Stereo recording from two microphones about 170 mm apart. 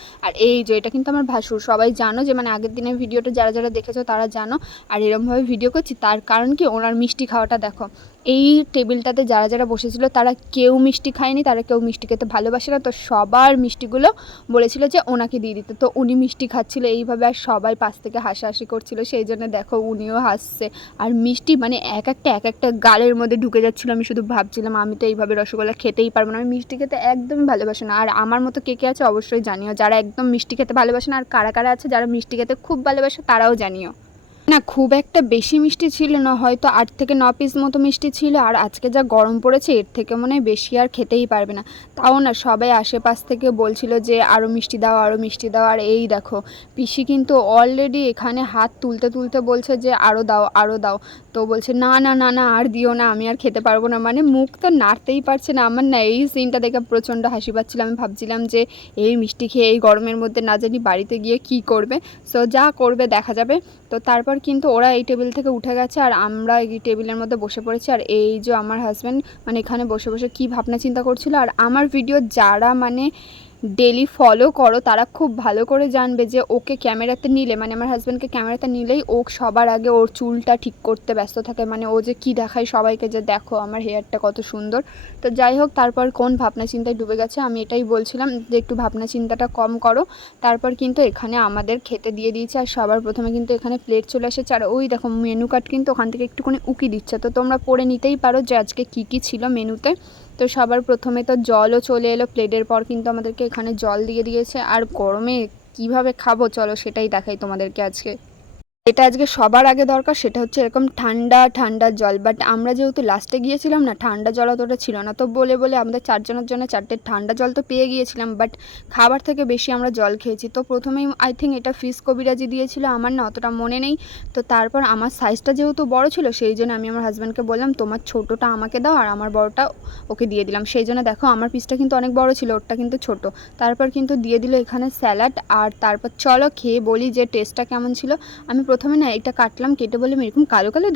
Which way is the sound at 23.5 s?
35° left (ahead or behind).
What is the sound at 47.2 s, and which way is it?
Speech, 30° left (ahead or behind).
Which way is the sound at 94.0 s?
30° left (ahead or behind).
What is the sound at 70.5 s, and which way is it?
A woman's voice, 35° left (ahead or behind).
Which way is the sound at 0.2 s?
35° left (ahead or behind).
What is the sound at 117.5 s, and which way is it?
Speech, 40° left (ahead or behind).